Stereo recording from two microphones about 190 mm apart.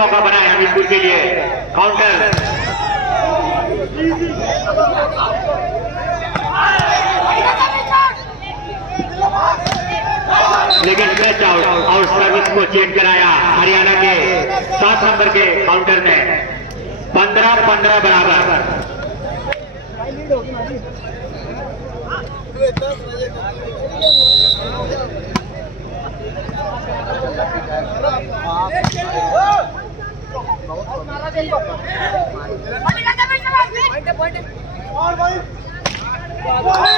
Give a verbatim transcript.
मौका बना है हमीरपुर के लिए काउंटर लेकिन कैच आउट और सर्विस को चेंज कराया हरियाणा के सात नंबर के काउंटर ने पंद्रह पंद्रह बराबर। और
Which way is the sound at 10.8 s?
35° right (ahead or behind).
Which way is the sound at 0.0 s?
35° right (ahead or behind).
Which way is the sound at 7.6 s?
20° left (ahead or behind).